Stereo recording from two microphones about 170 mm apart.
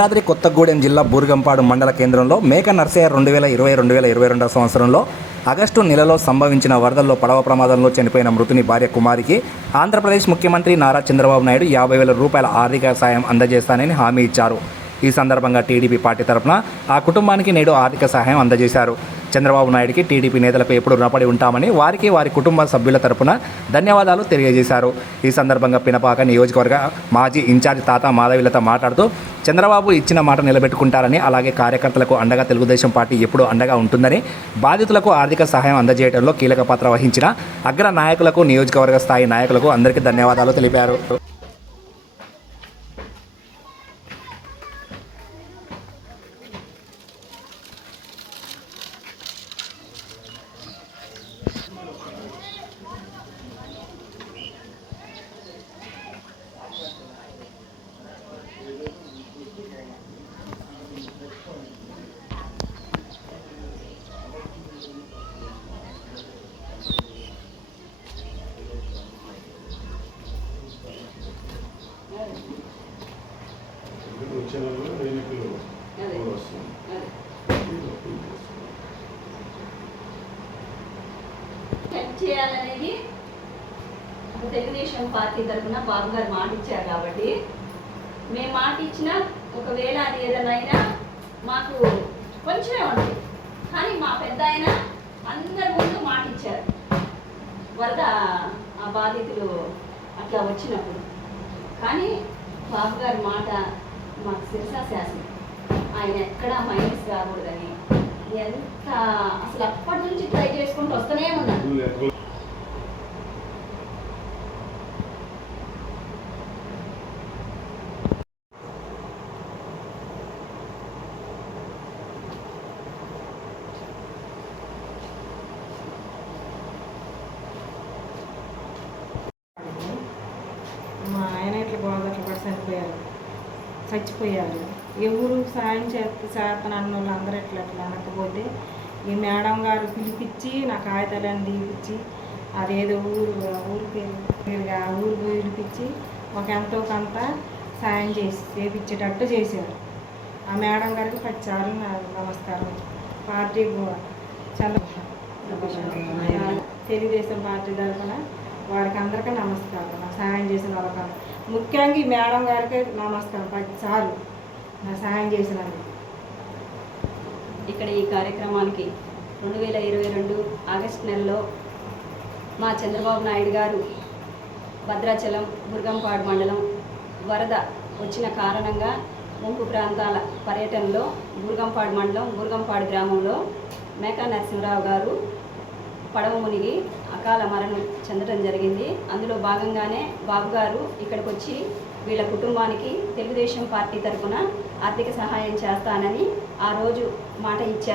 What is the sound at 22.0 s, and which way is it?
Speech, 5° left (ahead or behind).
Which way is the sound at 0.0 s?
25° left (ahead or behind).